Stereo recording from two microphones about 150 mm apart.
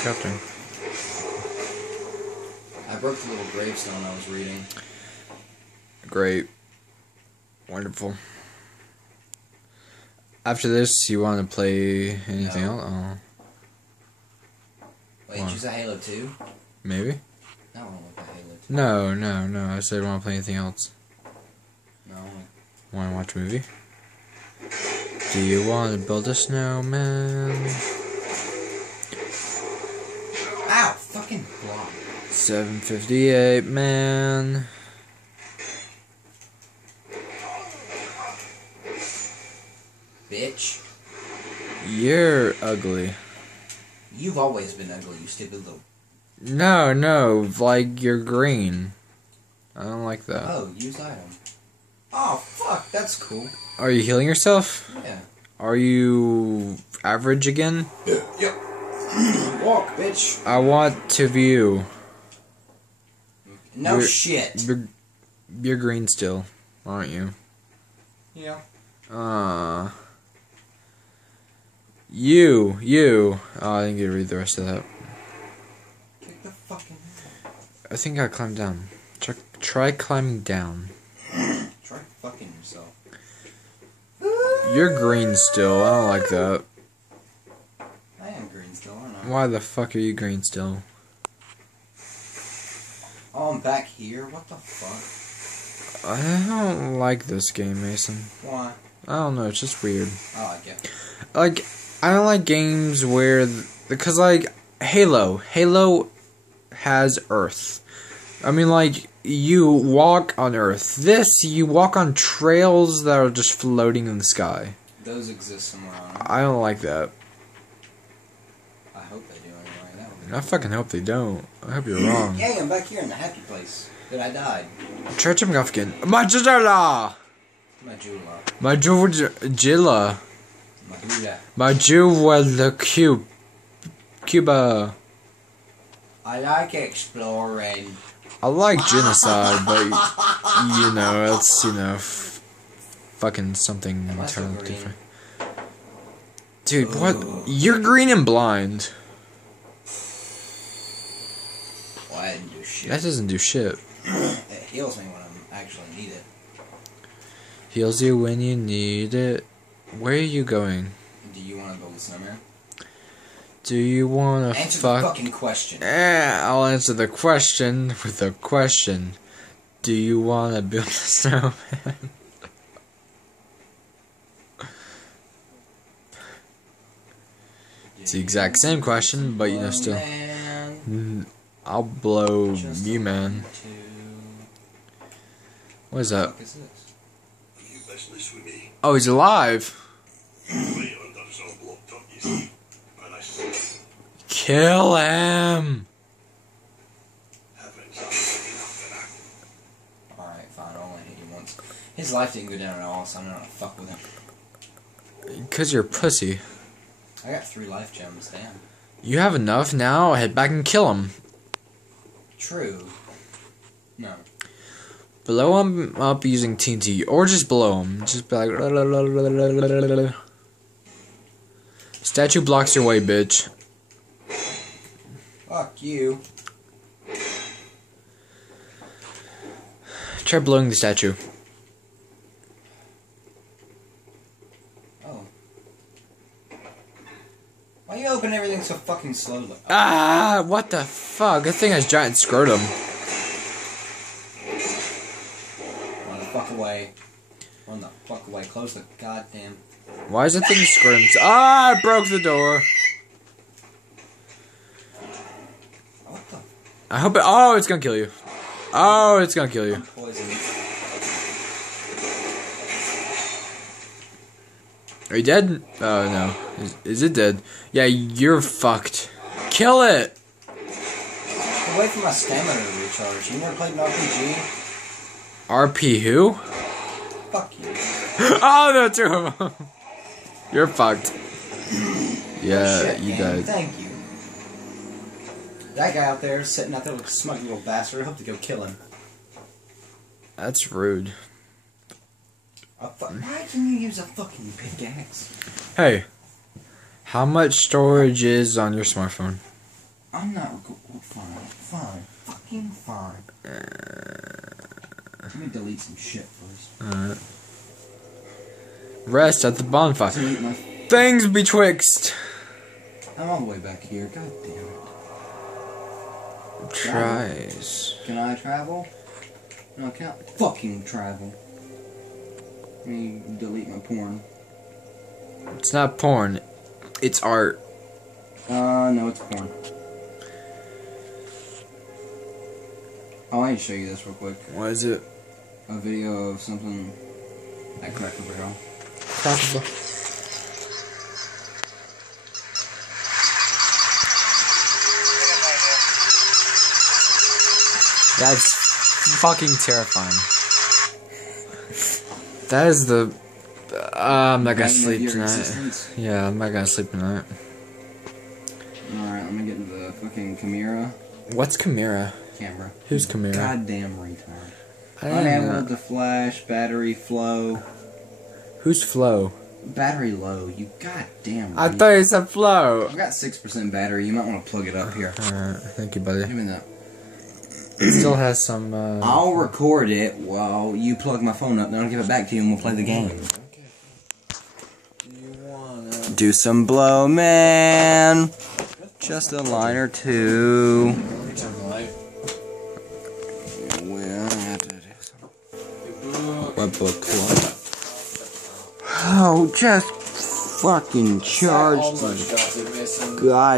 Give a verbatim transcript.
Captain. I broke the little gravestone I was reading. Great. Wonderful. After this, you want to play anything no. else? Oh. Wait, did you say Halo two? Maybe. I don't want to play Halo two. No, no, no. I said I want to play anything else. No. Want to watch a movie? Do you want to build a snowman? Ow! Fucking block. seven fifty-eight, man. Bitch. You're ugly. You've always been ugly, you stupid little... No, no, like, you're green. I don't like that. Oh, use item. Oh, fuck, that's cool. Are you healing yourself? Yeah. Are you average again? Yeah. Yep. Walk, bitch. I want to view. No you're, shit. You're, you're green still, aren't you? Yeah. Uh... You, you. Oh, I didn't get to read the rest of that. Kick the fucking I think I climbed down. Try, try climbing down. Try fucking yourself. You're green still. I don't like that. I am green still, aren't I? Why the fuck are you green still? Oh, I'm back here? What the fuck? I don't like this game, Mason. Why? I don't know. It's just weird. I like it. Like... I don't like games where, because like, Halo, Halo has Earth. I mean, like, you walk on Earth. This, you walk on trails that are just floating in the sky. Those exist somewhere on Earth. I don't like that. I hope they do anyway. That would be I fucking hope they don't. I hope you're wrong. Hey, I'm back here in the happy place that I died. Try jumping off again. Majula! Majula. Majula. Majula Cube. Cuba. I like exploring. I like genocide, but you know, it's, you know, f fucking something entirely different. Dude, Ooh. What? You're green and blind. Well, I didn't do shit. That doesn't do shit. It heals me when I actually need it. Heals you when you need it. Where are you going? Do you want to build a snowman? Do you want to fuck... Answer the fucking question. Eh, I'll answer the question with a question. Do you want to build a snowman? It's the exact same question, but you know, still. I'll blow you, man. What is that? Oh, he's alive. Kill him. Alright, fine. I'll only hit you once. His life didn't go down at all, so I'm not gonna fuck with him. Because you're a pussy. I got three life gems, damn. You have enough now. Head back and kill him. True. No. Blow him up using T N T, or just blow him. Just be like... Statue blocks your way, bitch. Fuck you. Try blowing the statue. Oh. Why you open everything so fucking slowly? Oh. Ah, what the fuck? That thing has giant scrotum. Run the fuck away. Run the fuck away. Close the goddamn... Why is that thing scrotum? Ah, I broke the door. What the... I hope it... Oh, it's gonna kill you. Oh, it's gonna kill you. Are you dead? Oh, no. Is, is it dead? Yeah, you're fucked. Kill it! Wait for my stamina to recharge. You never played an R P G? R P who? Fuck you. Oh, no, two of them. You're fucked. Yeah, shit, you died. Thank you. That guy out there sitting out there like a smug little bastard. I hope to go kill him. That's rude. Why can you use a fucking pickaxe? Hey, how much storage is on your smartphone? I'm not fine, fine, fucking fine. Uh, Let me delete some shit first. Alright. Rest at the bonfire. Things betwixt. I'm all the way back here. God damn it. Tries. Can I travel? No, I can't fucking travel. Let me delete my porn. It's not porn. It's art. Uh, no, it's porn. Oh, I need to show you this real quick. What is it? A video of something at Cracker Barrel. Cracker Barrel. That's fucking terrifying. That is the... Uh, I'm not gonna sleep tonight. Yeah, I'm not gonna sleep tonight. Alright, let me get into the fucking Chimera. What's Chimera? Camera. Who's Chimera? Goddamn retard. Unable to flash, battery flow. Who's flow? Battery low, you goddamn. I thought you said flow. I've got six percent battery, you might want to plug it up here. Alright, thank you, buddy. Give me that. It still has some, uh... I'll record it while you plug my phone up, then I'll give it back to you and we'll play the game. Okay. Do you wanna... Do some blow, man. Just a line or two. Turn the light. Well, I have to do some... What book club? Oh, just fucking charge the... God.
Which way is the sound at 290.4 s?
5° right (ahead or behind).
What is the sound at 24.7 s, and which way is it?
Speech, centre (ahead or behind).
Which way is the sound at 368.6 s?
30° right (ahead or behind).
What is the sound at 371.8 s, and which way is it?
Speech, 10° right (ahead or behind).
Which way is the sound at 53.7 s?
Centre (ahead or behind).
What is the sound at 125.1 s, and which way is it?
Speech, 5° right (ahead or behind).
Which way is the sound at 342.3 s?
30° right (ahead or behind).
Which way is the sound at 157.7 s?
Centre (ahead or behind).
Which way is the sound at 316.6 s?
Centre (ahead or behind).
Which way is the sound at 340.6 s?
25° right (ahead or behind).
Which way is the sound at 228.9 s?
5° right (ahead or behind).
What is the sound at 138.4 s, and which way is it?
Speech, centre (ahead or behind).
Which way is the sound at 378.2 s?
25° left (ahead or behind).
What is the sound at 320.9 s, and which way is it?
Speech, 60° right (ahead or behind).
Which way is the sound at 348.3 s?
30° right (ahead or behind).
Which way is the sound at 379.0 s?
50° right (ahead or behind).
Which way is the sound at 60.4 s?
Centre (ahead or behind).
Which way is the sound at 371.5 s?
25° right (ahead or behind).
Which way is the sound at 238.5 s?
60° right (ahead or behind).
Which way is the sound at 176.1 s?
Centre (ahead or behind).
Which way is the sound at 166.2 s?
Centre (ahead or behind).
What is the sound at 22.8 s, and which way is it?
Speech, centre (ahead or behind).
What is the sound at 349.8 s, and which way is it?
Honk, 30° right (ahead or behind).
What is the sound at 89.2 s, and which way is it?
Speech, centre (ahead or behind).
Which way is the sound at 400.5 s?
25° right (ahead or behind).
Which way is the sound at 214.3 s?
Centre (ahead or behind).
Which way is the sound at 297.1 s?
5° right (ahead or behind).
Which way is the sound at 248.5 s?
65° right (ahead or behind).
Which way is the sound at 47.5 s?
Centre (ahead or behind).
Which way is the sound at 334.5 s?
15° right (ahead or behind).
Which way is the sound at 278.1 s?
Centre (ahead or behind).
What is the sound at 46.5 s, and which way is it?
Speech, 5° right (ahead or behind).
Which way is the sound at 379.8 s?
65° right (ahead or behind).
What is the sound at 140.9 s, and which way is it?
Speech, centre (ahead or behind).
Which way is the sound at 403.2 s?
40° right (ahead or behind).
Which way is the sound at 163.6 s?
Centre (ahead or behind).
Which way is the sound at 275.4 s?
Centre (ahead or behind).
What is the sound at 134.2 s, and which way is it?
Speech, 5° right (ahead or behind).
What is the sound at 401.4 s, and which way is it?
Music, 35° right (ahead or behind).